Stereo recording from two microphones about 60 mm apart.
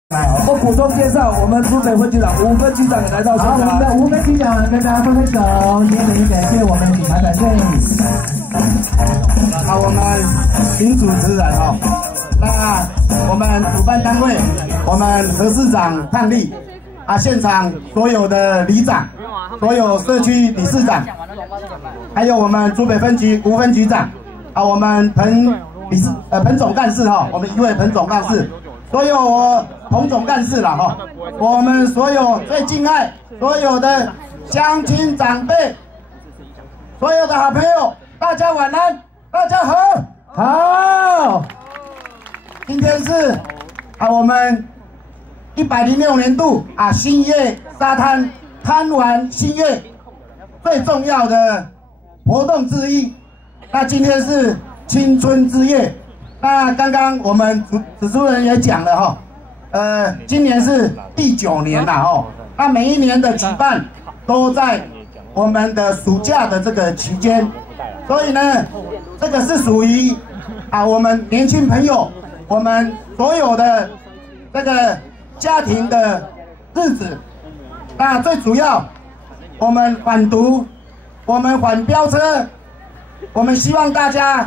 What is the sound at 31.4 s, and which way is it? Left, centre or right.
Speech, left.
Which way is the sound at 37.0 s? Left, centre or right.
Left.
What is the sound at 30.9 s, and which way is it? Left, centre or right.
A man's voice, right.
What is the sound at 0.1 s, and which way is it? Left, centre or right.
Speech, left.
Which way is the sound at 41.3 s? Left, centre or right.
Right.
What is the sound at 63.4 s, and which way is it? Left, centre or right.
A man's voice, left.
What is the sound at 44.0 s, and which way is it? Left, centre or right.
Speech, left.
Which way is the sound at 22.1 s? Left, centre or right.
Left.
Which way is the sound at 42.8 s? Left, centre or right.
Left.